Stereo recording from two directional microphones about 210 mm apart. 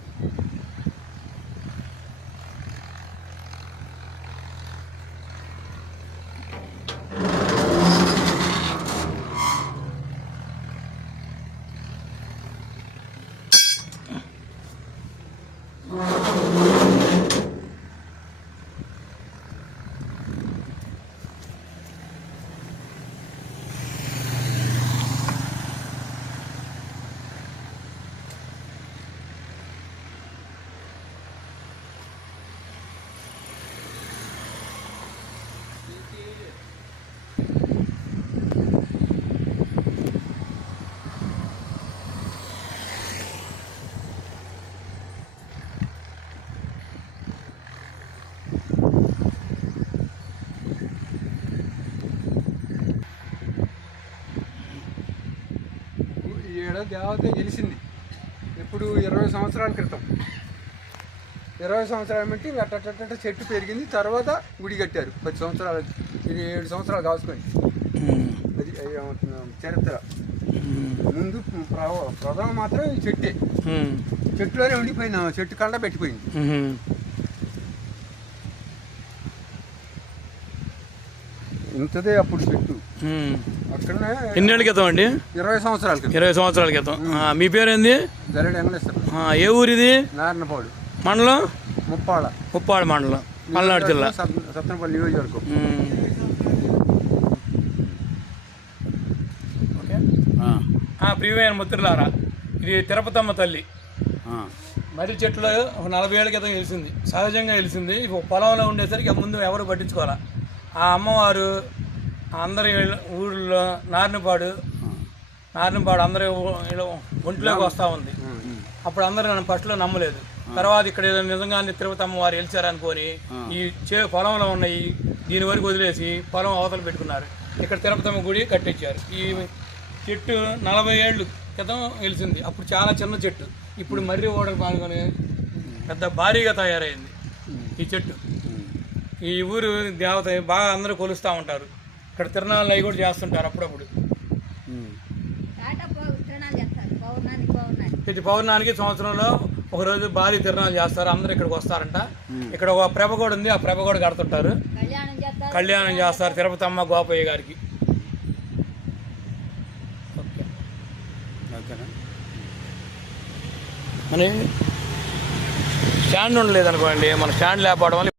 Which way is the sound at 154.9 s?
30° right (ahead or behind).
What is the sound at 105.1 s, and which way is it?
A man's voice, 15° left (ahead or behind).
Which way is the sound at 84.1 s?
Centre (ahead or behind).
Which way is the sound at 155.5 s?
10° right (ahead or behind).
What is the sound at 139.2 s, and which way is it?
Speech, centre (ahead or behind).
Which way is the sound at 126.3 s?
10° left (ahead or behind).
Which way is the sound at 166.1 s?
5° right (ahead or behind).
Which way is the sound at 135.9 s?
Centre (ahead or behind).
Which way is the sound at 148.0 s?
15° left (ahead or behind).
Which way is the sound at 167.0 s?
5° right (ahead or behind).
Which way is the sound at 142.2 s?
15° left (ahead or behind).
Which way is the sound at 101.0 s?
10° left (ahead or behind).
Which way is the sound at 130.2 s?
35° left (ahead or behind).